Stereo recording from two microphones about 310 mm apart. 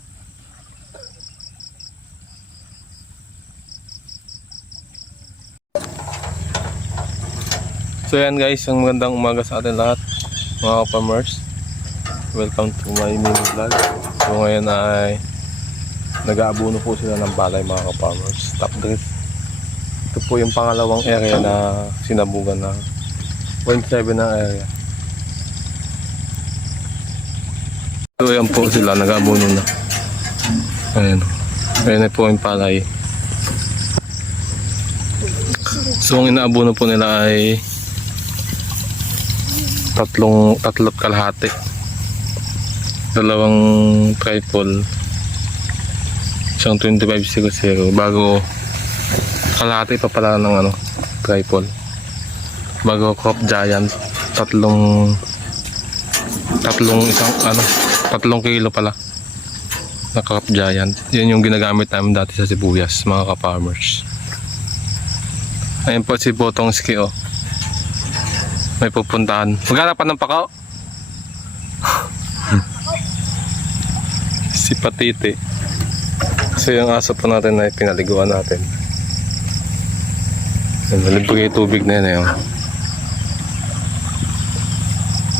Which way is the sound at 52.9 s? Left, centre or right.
Centre.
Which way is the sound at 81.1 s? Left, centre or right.
Centre.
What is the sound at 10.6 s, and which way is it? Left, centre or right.
Speech, centre.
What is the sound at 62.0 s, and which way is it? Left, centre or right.
Speech, left.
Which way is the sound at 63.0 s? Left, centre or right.
Centre.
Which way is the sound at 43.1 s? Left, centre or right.
Centre.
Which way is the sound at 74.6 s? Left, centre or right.
Centre.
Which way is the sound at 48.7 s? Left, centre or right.
Right.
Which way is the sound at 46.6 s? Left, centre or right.
Centre.